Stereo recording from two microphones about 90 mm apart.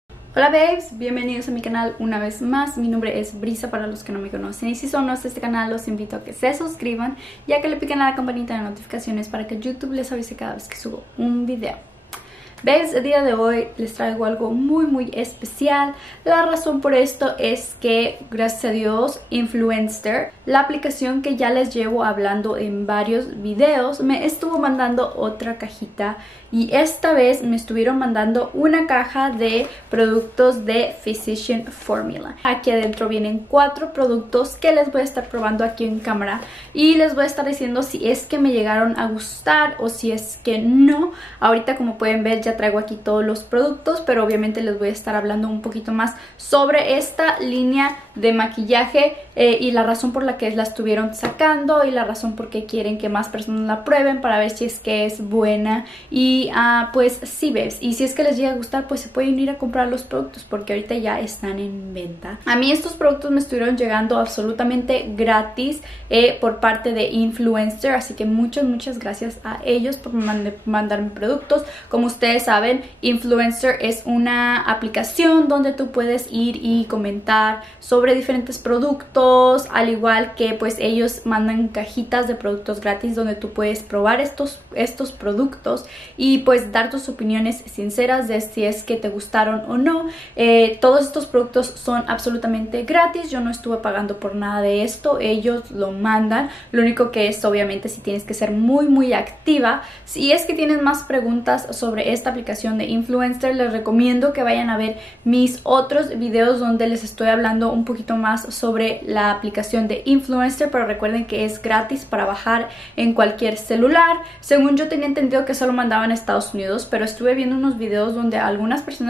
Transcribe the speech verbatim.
Hola babes, bienvenidos a mi canal una vez más. Mi nombre es Brisa para los que no me conocen, y si son nuevos de este canal los invito a que se suscriban y a que le piquen a la campanita de notificaciones para que YouTube les avise cada vez que subo un video. Babes, el día de hoy les traigo algo muy muy especial. La razón por esto es que, gracias a Dios, Influenster, la aplicación que ya les llevo hablando en varios videos, me estuvo mandando otra cajita, y esta vez me estuvieron mandando una caja de productos de Physician Formula. Aquí adentro vienen cuatro productos que les voy a estar probando aquí en cámara y les voy a estar diciendo si es que me llegaron a gustar o si es que no. Ahorita, como pueden ver, ya traigo aquí todos los productos, pero obviamente les voy a estar hablando un poquito más sobre esta línea de maquillaje eh, y la razón por la que la estuvieron sacando y la razón por qué quieren que más personas la prueben para ver si es que es buena. Y uh, pues sí, babes, y si es que les llega a gustar, pues se pueden ir a comprar los productos porque ahorita ya están en venta. A mí estos productos me estuvieron llegando absolutamente gratis eh, por parte de Influencer, así que muchas muchas gracias a ellos por mand mandarme productos. Como ustedes saben, Influencer es una aplicación donde tú puedes ir y comentar sobre diferentes productos, al igual que pues ellos mandan cajitas de productos gratis donde tú puedes probar estos, estos productos y pues dar tus opiniones sinceras de si es que te gustaron o no. Eh, todos estos productos son absolutamente gratis, yo no estuve pagando por nada de esto, ellos lo mandan. Lo único que es, obviamente, si tienes que ser muy muy activa. Si es que tienes más preguntas sobre esta aplicación de Influencer, les recomiendo que vayan a ver mis otros videos donde les estoy hablando un poquito más sobre la aplicación de Influencer, pero recuerden que es gratis para bajar en cualquier celular. Según yo tenía entendido que solo mandaban a Estados Unidos, pero estuve viendo unos videos donde algunas personas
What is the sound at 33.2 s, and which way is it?
A woman's voice, centre (ahead or behind).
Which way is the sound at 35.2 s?
15° right (ahead or behind).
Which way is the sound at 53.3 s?
Centre (ahead or behind).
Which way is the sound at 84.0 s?
Centre (ahead or behind).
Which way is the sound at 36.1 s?
5° right (ahead or behind).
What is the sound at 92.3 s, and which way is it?
Speech, 5° left (ahead or behind).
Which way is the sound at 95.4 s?
5° right (ahead or behind).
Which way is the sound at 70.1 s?
20° right (ahead or behind).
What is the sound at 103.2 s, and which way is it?
Speech, centre (ahead or behind).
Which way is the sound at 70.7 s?
Centre (ahead or behind).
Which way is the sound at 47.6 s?
Centre (ahead or behind).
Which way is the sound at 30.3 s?
Centre (ahead or behind).